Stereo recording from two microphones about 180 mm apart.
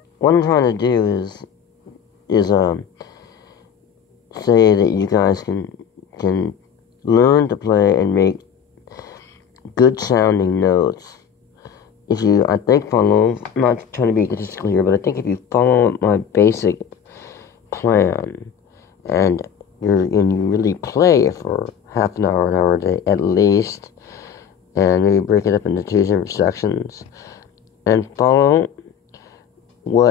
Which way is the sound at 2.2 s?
20° left (ahead or behind).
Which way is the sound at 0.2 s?
20° left (ahead or behind).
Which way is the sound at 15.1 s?
15° left (ahead or behind).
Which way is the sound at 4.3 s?
20° left (ahead or behind).